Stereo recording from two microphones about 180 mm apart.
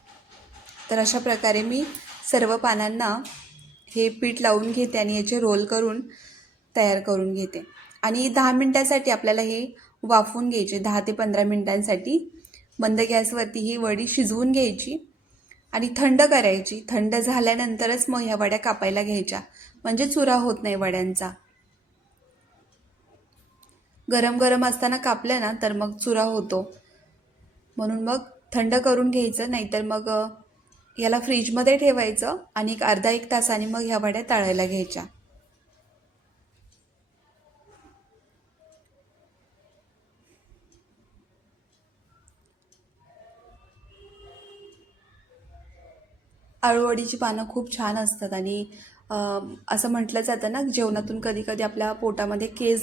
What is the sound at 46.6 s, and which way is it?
A woman's voice, 10° right (ahead or behind).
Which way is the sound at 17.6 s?
15° right (ahead or behind).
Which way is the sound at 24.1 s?
10° right (ahead or behind).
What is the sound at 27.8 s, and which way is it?
A woman's voice, 10° right (ahead or behind).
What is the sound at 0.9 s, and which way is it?
A woman's voice, 15° right (ahead or behind).